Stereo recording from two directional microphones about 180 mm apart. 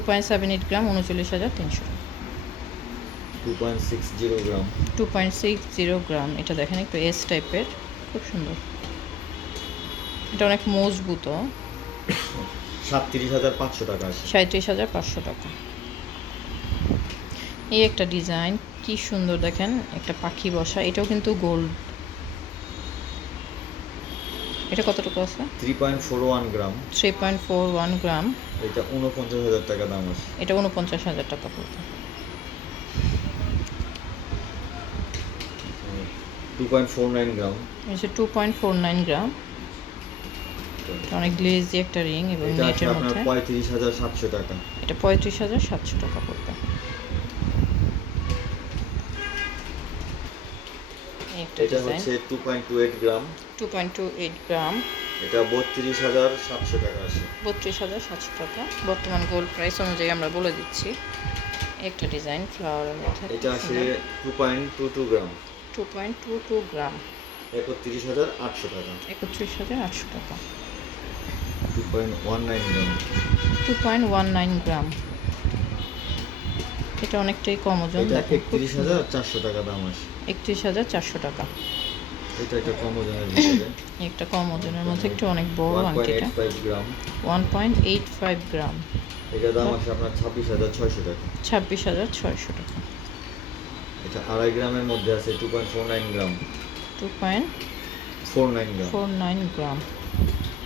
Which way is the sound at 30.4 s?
5° right (ahead or behind).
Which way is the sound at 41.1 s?
5° right (ahead or behind).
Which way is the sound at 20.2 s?
5° right (ahead or behind).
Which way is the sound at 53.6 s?
5° right (ahead or behind).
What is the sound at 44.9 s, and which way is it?
Speech, 5° right (ahead or behind).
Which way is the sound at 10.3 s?
5° right (ahead or behind).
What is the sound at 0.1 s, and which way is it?
Speech, 10° right (ahead or behind).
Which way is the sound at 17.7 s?
5° right (ahead or behind).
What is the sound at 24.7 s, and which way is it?
Speech, 5° right (ahead or behind).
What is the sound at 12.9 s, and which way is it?
Speech, 20° right (ahead or behind).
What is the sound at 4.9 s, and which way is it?
Speech, 10° right (ahead or behind).